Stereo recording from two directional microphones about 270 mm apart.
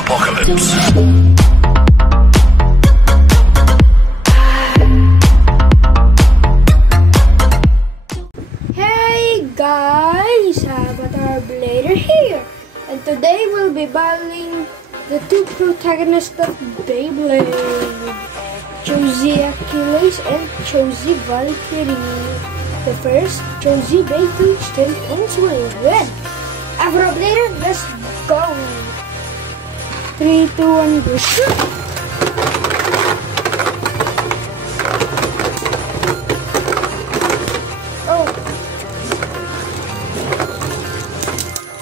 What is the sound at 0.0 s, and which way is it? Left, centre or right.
Music, centre.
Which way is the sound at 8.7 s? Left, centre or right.
Right.